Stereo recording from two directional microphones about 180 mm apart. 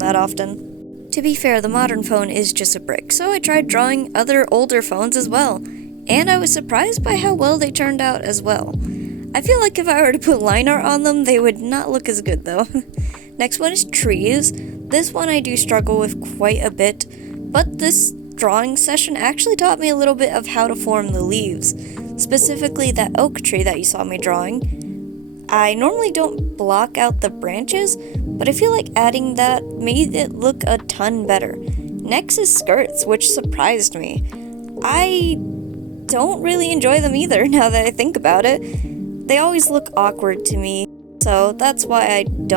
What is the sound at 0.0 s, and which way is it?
Speech, 40° right (ahead or behind).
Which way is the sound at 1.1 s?
55° right (ahead or behind).